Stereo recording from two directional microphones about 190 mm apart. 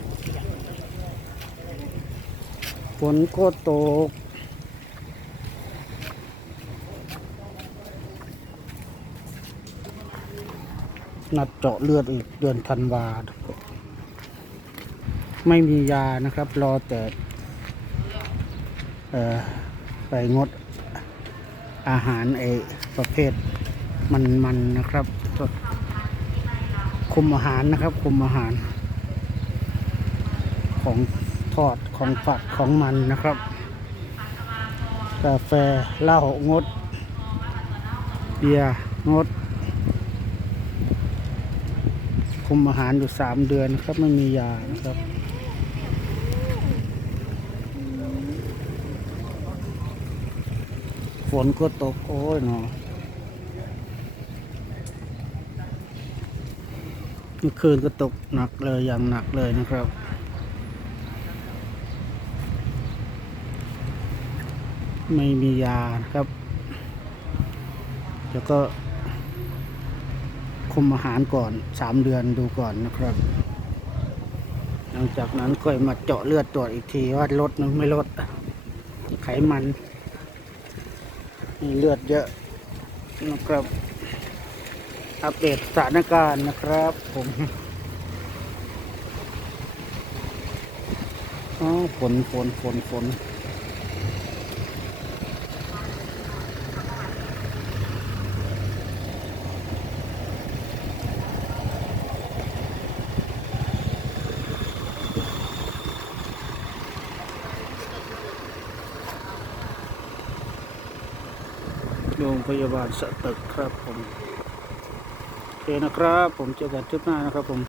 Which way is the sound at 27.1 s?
20° left (ahead or behind).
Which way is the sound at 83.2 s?
55° left (ahead or behind).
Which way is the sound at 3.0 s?
20° left (ahead or behind).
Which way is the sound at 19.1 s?
10° left (ahead or behind).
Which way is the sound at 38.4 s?
5° left (ahead or behind).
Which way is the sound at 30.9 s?
30° left (ahead or behind).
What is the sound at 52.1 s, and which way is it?
Speech, 15° left (ahead or behind).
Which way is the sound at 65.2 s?
Centre (ahead or behind).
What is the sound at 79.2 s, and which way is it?
Speech, 5° left (ahead or behind).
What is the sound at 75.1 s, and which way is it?
Speech, centre (ahead or behind).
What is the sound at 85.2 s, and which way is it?
Speech, centre (ahead or behind).